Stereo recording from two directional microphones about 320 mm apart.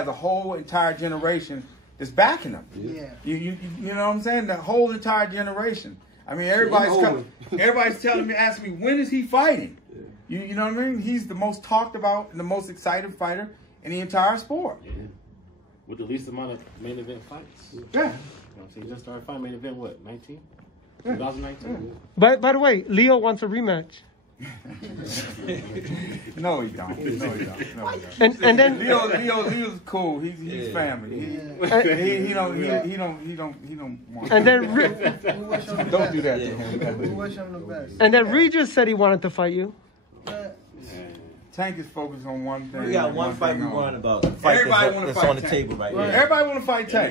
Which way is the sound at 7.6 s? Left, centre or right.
Left.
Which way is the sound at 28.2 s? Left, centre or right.
Centre.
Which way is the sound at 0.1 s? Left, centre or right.
Centre.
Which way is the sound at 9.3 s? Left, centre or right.
Centre.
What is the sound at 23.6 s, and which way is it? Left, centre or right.
A man's voice, centre.